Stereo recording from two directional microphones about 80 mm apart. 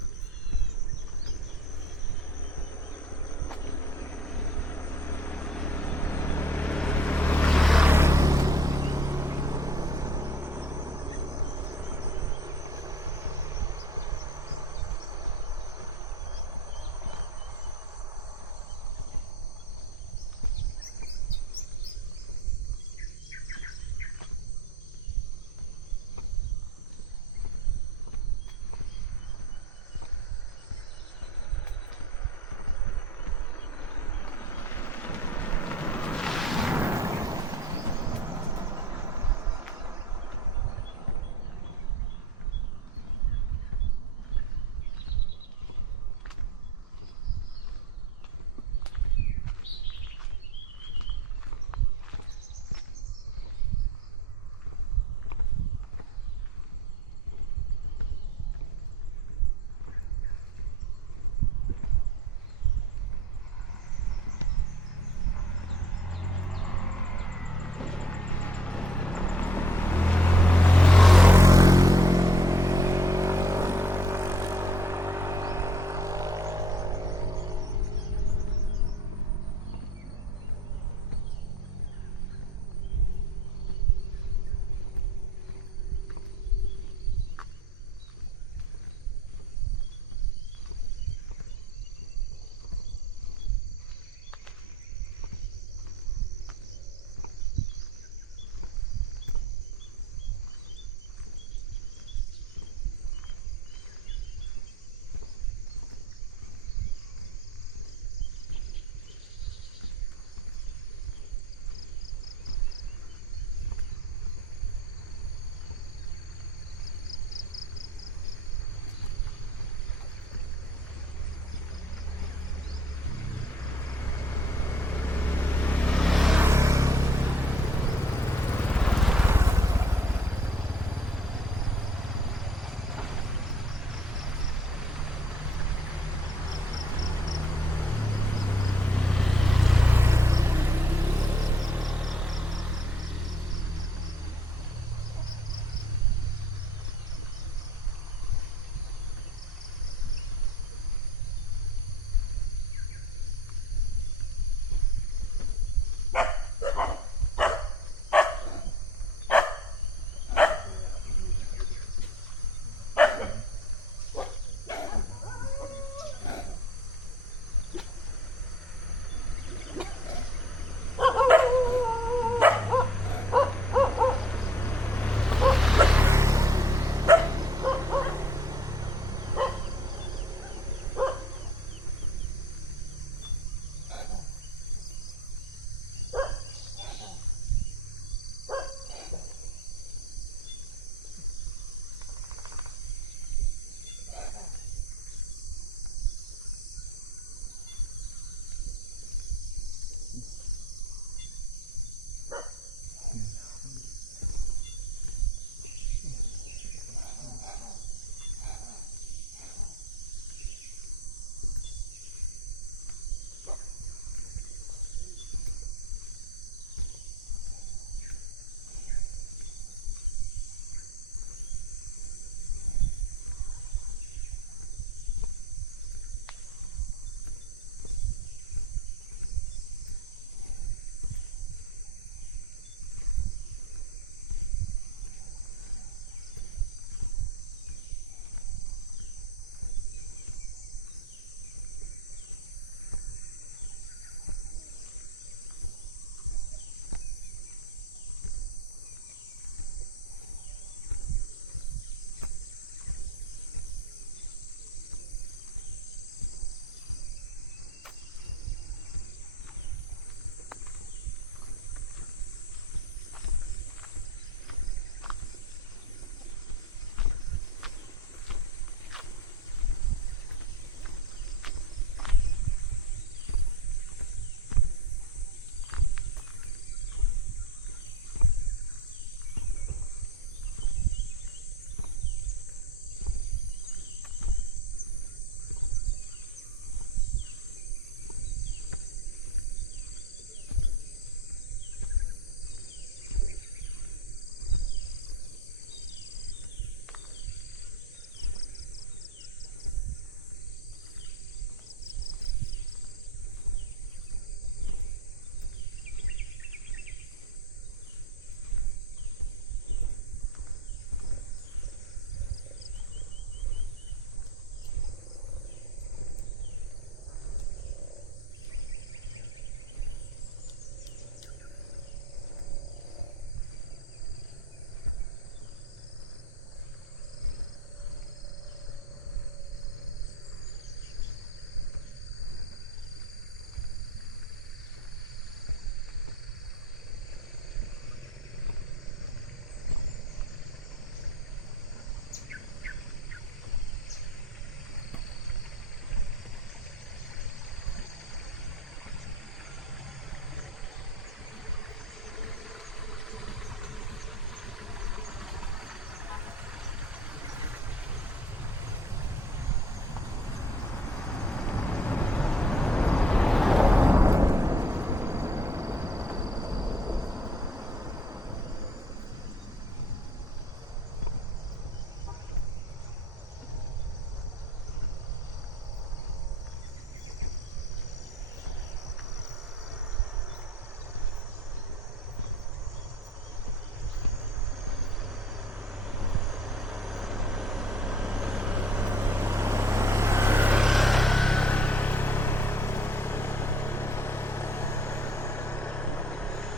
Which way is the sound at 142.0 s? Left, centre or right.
Centre.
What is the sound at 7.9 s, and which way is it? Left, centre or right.
Vehicle, right.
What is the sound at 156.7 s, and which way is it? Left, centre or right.
Dog, left.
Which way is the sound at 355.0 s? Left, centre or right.
Centre.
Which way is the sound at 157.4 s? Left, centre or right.
Centre.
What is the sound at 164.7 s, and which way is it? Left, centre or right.
Dog, left.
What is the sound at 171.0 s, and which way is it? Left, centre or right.
Dog, centre.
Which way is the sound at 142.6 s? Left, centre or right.
Centre.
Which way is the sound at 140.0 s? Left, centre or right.
Right.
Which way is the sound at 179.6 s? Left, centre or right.
Right.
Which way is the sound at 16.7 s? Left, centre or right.
Right.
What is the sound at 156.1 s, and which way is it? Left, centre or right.
Dog, centre.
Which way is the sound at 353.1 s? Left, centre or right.
Centre.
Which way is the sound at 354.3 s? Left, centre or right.
Centre.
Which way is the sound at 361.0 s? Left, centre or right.
Centre.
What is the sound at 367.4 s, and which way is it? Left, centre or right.
Vehicle, centre.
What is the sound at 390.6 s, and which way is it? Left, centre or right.
Vehicle, centre.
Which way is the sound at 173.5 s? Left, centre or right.
Centre.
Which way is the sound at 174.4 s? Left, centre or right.
Left.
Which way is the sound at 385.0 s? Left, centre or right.
Centre.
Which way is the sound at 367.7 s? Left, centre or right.
Right.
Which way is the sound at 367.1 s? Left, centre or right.
Centre.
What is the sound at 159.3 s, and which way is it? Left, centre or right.
Dog, centre.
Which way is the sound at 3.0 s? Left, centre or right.
Left.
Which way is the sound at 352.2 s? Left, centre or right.
Centre.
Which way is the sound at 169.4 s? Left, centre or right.
Centre.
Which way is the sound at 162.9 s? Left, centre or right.
Centre.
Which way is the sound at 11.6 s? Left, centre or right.
Right.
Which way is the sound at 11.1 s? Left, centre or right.
Right.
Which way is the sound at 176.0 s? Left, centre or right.
Right.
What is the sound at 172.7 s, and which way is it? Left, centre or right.
Dog, centre.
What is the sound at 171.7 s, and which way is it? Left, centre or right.
Humming, centre.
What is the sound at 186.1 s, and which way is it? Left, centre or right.
Dog, right.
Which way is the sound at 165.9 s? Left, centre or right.
Left.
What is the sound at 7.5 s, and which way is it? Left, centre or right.
Boat, centre.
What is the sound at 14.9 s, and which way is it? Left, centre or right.
Cricket, right.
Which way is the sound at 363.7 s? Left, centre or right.
Right.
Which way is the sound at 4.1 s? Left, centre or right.
Centre.